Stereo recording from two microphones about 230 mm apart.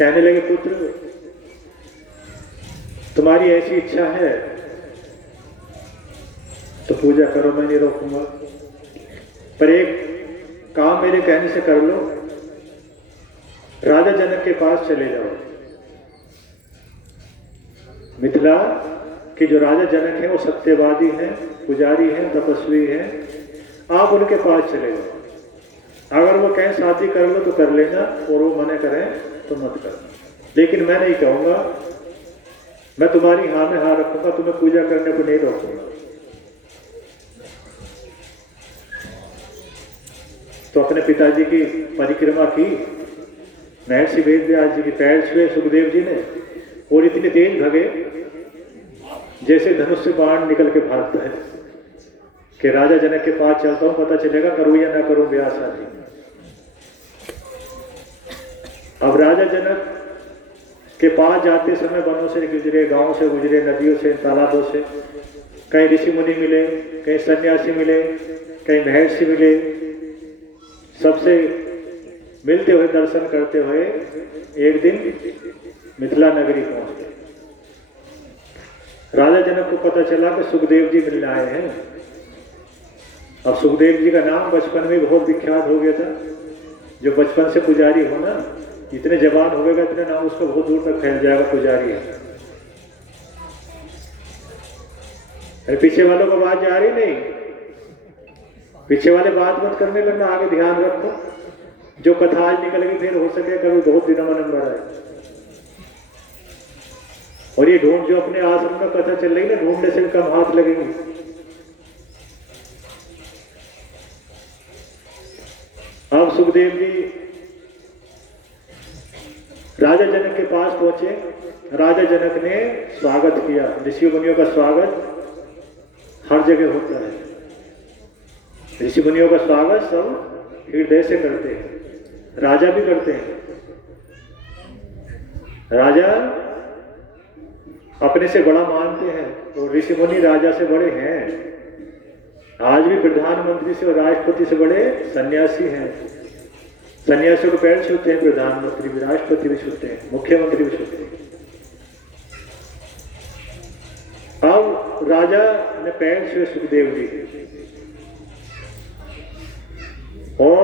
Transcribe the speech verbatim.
कहने लगे, पुत्र तुम्हारी ऐसी इच्छा है तो पूजा करो, मैं नहीं रोकूंगा, पर एक काम मेरे कहने से कर लो, राजा जनक के पास चले जाओ। मिथिला के जो राजा जनक है वो सत्यवादी हैं, पुजारी हैं, तपस्वी हैं, आप उनके पास चले जाओ। अगर वो कहें शादी कर लो तो कर लेना, और वो मना करें तो मत करना, लेकिन मैं नहीं कहूँगा, मैं तुम्हारी हाँ में हाँ रखूंगा, तुम्हें पूजा करने को नहीं रोकूंगा। तो अपने पिताजी की परिक्रमा की, महर्षि वेदव्यास जी की पैर छुए सुखदेव जी ने, और इतने तेज भगे जैसे धनुष से बाण निकल के भागता है कि राजा जनक के पास चलता हूं, पता चलेगा करूं या ना करूं ब्याह शादी। अब राजा जनक के पास जाते समय वनों से गुजरे, गांव से गुजरे, नदियों से, तालाबों से, कहीं ऋषि मुनि मिले, कहीं सन्यासी मिले, कहीं महर्षि मिले, सबसे मिलते हुए दर्शन करते हुए एक दिन मिथिला नगरी पहुंच गए। राजा जनक को पता चला कि सुखदेव जी मिलने आए हैं। अब सुखदेव जी का नाम बचपन में बहुत विख्यात हो गया था, जो बचपन से पुजारी हो ना, इतने जवान हो गएगा, इतने नाम उसका बहुत दूर तक फैल जाएगा, पुजारी है। अरे पीछे वालों को बात जा रही नहीं, पीछे वाले बात मत करने लगना, आगे ध्यान रखो। जो कथा आज निकल गई फिर हो सके कभी बहुत दिनों में नंबर आए। और ये ढूंढ जो अपने आश्रम में कथा चल रही ना, ढूंढने से कम हाथ लगेंगे। अब सुखदेव जी राजा जनक के पास पहुंचे। राजा जनक ने स्वागत किया। ऋषि मुनियों का स्वागत हर जगह होता है, ऋषि मुनियों का स्वागत सब हृदय से करते हैं, राजा भी करते हैं। राजा अपने से बड़ा मानते हैं और ऋषि मुनि राजा से बड़े हैं। आज भी प्रधानमंत्री से और राष्ट्रपति से बड़े सन्यासी हैं। सन्यासियों को पैर छूते हैं, प्रधानमंत्री भी, राष्ट्रपति भी छूते हैं, मुख्यमंत्री भी छूते हैं। अब राजा ने पैर छुए सुखदेव जी और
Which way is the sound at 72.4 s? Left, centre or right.
Left.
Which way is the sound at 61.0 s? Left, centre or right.
Left.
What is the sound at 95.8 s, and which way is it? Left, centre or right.
A man's voice, left.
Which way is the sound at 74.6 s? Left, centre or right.
Left.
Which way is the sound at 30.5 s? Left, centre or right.
Left.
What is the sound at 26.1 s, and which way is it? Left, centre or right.
A man's voice, left.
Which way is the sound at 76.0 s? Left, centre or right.
Left.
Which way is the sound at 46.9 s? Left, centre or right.
Left.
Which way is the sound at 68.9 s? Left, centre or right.
Left.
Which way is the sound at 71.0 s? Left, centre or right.
Left.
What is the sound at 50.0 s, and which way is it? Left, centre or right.
A man's voice, left.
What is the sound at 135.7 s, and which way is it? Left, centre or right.
A man's voice, left.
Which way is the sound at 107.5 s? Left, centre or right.
Left.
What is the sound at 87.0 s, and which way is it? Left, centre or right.
A man's voice, left.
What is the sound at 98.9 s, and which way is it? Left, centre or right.
A man's voice, left.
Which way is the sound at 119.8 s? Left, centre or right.
Left.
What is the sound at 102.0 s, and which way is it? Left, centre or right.
A man's voice, left.